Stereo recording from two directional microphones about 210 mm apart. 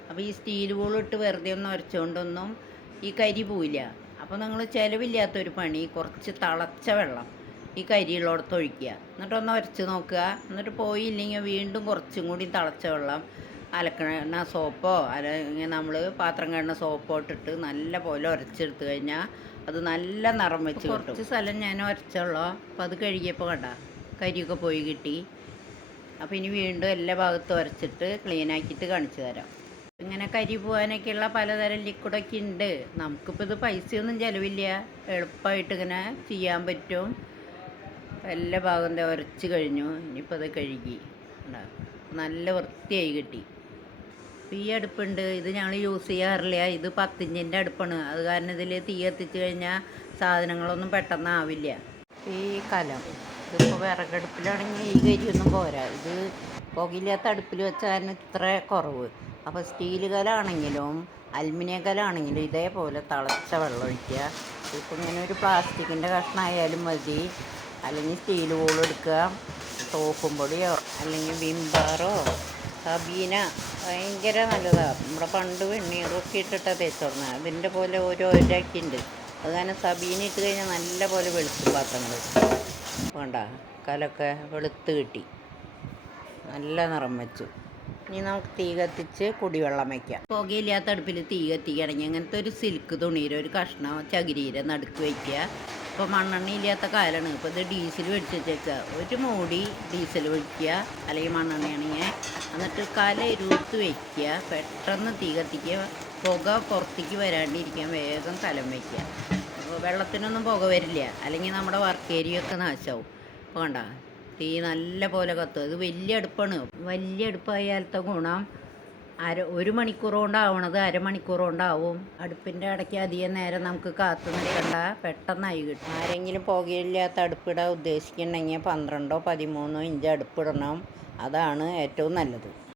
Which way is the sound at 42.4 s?
Centre (ahead or behind).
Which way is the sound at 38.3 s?
Centre (ahead or behind).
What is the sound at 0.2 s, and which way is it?
A woman's voice, centre (ahead or behind).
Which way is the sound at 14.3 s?
5° left (ahead or behind).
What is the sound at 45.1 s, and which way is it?
A woman's voice, centre (ahead or behind).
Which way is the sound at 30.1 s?
Centre (ahead or behind).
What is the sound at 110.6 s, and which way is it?
Speech, centre (ahead or behind).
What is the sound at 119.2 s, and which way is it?
Speech, 5° left (ahead or behind).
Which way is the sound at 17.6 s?
5° left (ahead or behind).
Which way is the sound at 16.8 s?
25° left (ahead or behind).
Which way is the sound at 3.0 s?
5° left (ahead or behind).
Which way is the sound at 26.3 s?
Centre (ahead or behind).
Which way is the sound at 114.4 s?
5° left (ahead or behind).